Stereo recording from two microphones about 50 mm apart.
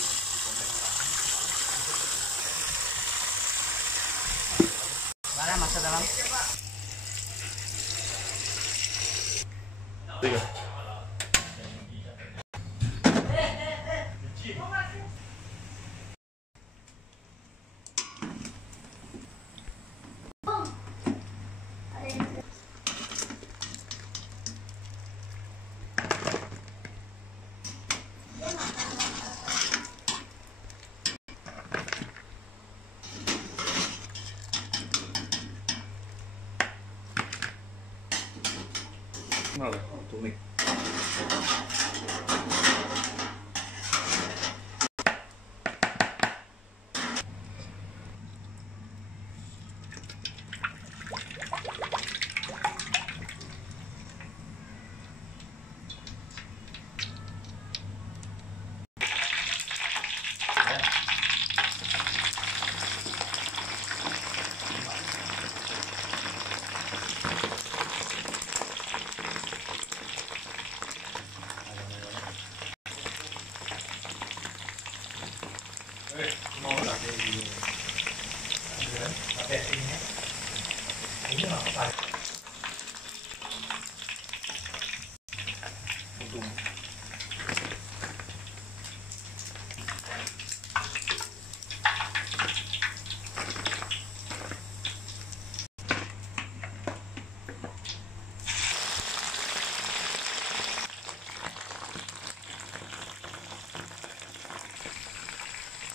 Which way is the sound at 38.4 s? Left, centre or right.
Right.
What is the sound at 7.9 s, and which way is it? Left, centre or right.
Water, centre.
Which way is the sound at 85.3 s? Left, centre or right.
Centre.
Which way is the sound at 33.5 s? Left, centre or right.
Right.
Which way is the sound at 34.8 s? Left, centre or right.
Centre.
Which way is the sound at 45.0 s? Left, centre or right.
Centre.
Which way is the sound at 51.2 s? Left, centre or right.
Centre.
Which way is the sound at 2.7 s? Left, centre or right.
Right.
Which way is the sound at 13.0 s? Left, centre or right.
Centre.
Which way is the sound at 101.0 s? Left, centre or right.
Centre.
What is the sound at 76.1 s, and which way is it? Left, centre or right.
Frying, centre.